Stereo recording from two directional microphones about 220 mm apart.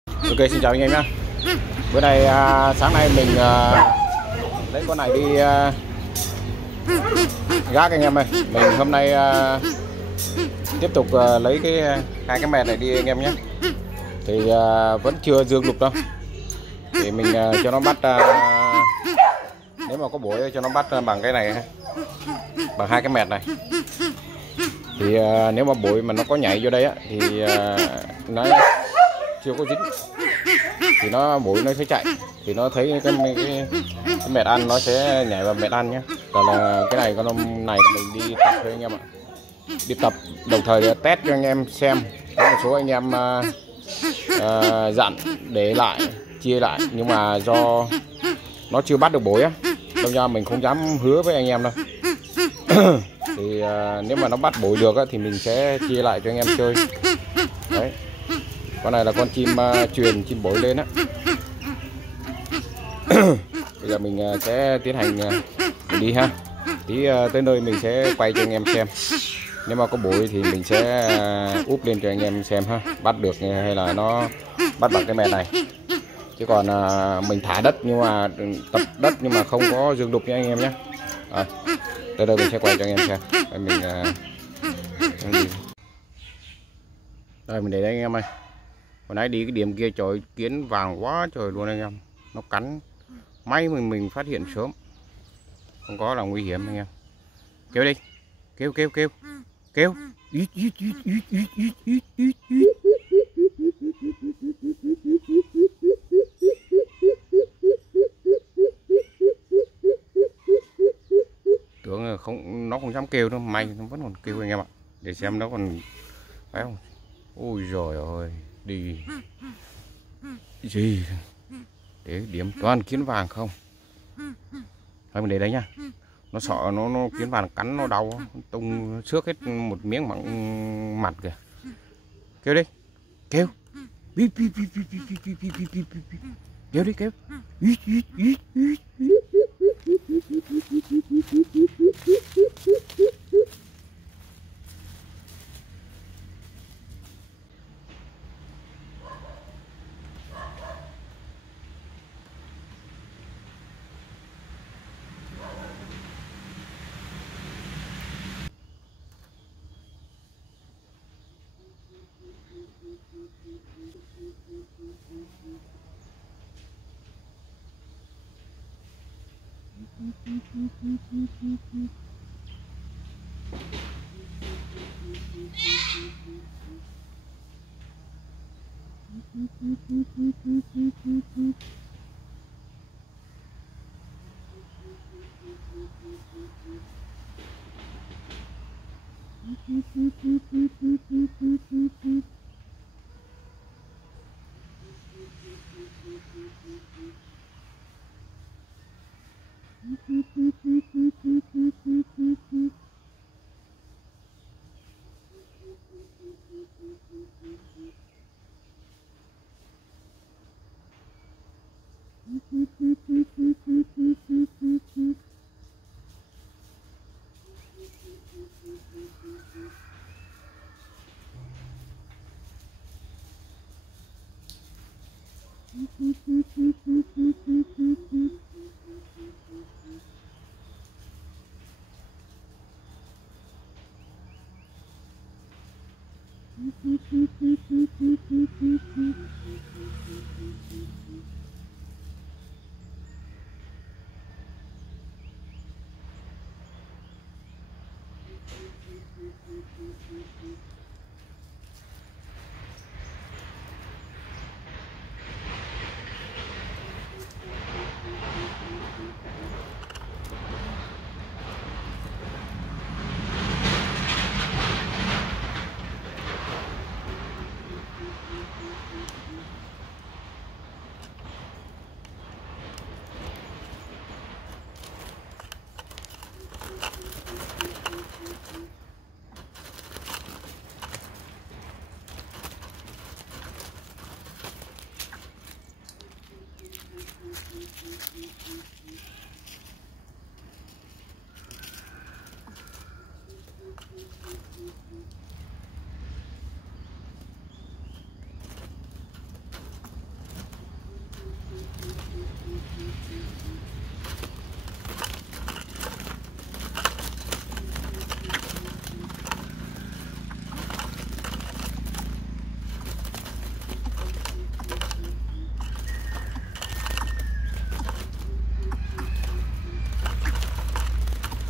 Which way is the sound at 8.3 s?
25° right (ahead or behind).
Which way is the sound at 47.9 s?
20° right (ahead or behind).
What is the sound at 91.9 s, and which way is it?
Speech, 5° right (ahead or behind).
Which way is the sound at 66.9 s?
5° right (ahead or behind).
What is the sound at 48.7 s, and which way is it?
Speech, centre (ahead or behind).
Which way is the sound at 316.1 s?
5° right (ahead or behind).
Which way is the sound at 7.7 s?
5° right (ahead or behind).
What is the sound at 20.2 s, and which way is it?
Speech, centre (ahead or behind).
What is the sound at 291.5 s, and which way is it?
Crushing, 35° left (ahead or behind).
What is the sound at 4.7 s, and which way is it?
Speech, 10° right (ahead or behind).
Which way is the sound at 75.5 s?
25° left (ahead or behind).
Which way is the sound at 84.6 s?
15° right (ahead or behind).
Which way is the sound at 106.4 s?
10° right (ahead or behind).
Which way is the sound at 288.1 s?
15° left (ahead or behind).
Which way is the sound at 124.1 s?
10° right (ahead or behind).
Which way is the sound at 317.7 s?
5° right (ahead or behind).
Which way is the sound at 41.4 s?
Centre (ahead or behind).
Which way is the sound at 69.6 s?
Centre (ahead or behind).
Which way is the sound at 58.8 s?
5° right (ahead or behind).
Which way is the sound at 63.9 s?
Centre (ahead or behind).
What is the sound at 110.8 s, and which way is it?
Whimper, 10° right (ahead or behind).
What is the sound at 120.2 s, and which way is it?
Speech, 5° right (ahead or behind).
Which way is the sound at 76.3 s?
Centre (ahead or behind).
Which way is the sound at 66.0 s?
5° left (ahead or behind).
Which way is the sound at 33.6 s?
20° left (ahead or behind).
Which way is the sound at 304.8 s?
5° right (ahead or behind).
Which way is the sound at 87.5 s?
5° right (ahead or behind).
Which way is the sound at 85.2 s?
20° right (ahead or behind).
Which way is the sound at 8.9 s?
5° right (ahead or behind).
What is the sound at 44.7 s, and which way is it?
Speech, centre (ahead or behind).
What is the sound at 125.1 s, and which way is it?
Speech, 10° right (ahead or behind).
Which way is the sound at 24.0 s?
15° left (ahead or behind).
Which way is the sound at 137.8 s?
15° right (ahead or behind).